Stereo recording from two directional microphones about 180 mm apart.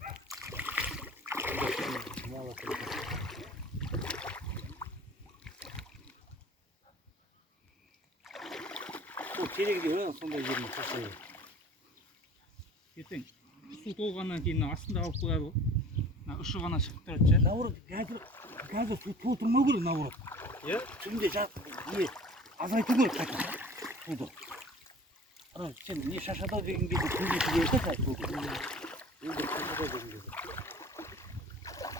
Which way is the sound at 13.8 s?
5° left (ahead or behind).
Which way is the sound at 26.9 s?
15° right (ahead or behind).